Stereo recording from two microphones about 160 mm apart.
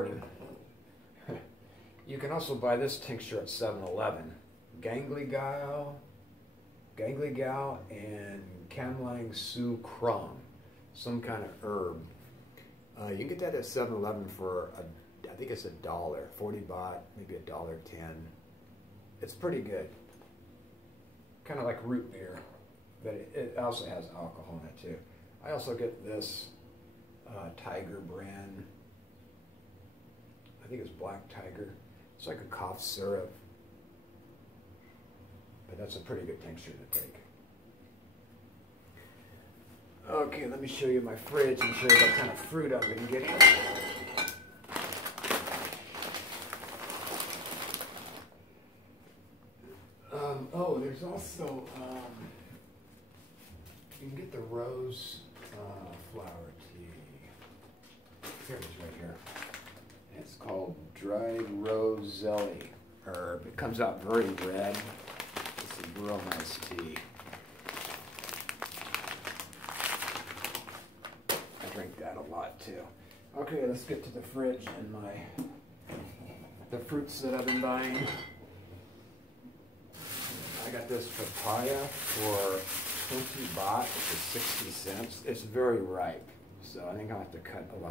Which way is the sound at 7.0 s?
5° left (ahead or behind).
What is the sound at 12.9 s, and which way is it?
Speech, 20° left (ahead or behind).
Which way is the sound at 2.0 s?
5° left (ahead or behind).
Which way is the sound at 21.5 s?
5° left (ahead or behind).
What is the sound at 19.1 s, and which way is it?
Speech, 20° left (ahead or behind).